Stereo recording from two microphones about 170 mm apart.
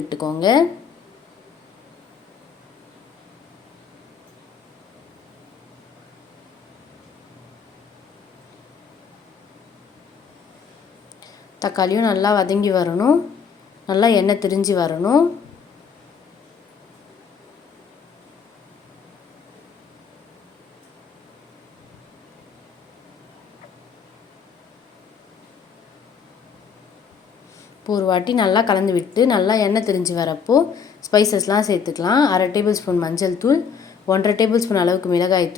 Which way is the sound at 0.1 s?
25° left (ahead or behind).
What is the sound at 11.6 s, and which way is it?
A woman's voice, 20° left (ahead or behind).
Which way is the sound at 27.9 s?
25° left (ahead or behind).